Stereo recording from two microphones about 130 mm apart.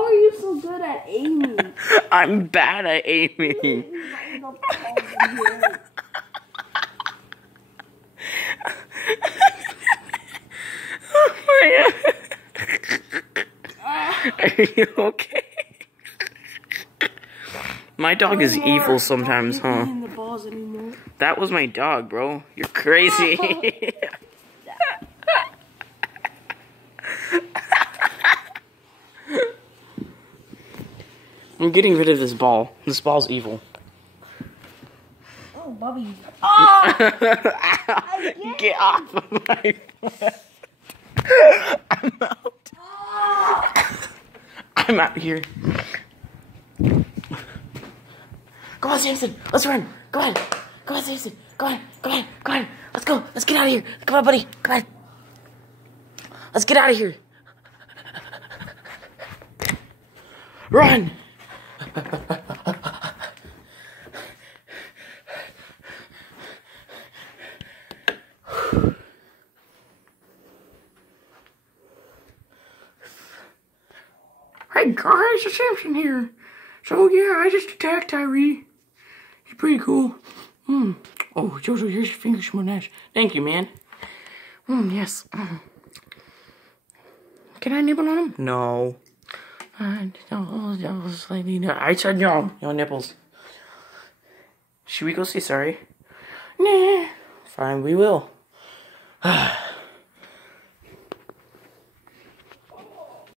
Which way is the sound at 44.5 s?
Centre (ahead or behind).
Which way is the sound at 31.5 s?
30° right (ahead or behind).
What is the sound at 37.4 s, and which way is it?
Speech, 20° right (ahead or behind).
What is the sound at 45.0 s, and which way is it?
Speech, 10° right (ahead or behind).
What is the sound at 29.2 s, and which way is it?
Whimper, 20° right (ahead or behind).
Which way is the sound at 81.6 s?
35° right (ahead or behind).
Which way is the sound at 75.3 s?
15° right (ahead or behind).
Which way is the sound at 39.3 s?
20° left (ahead or behind).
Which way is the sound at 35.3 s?
5° left (ahead or behind).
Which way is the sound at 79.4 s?
20° right (ahead or behind).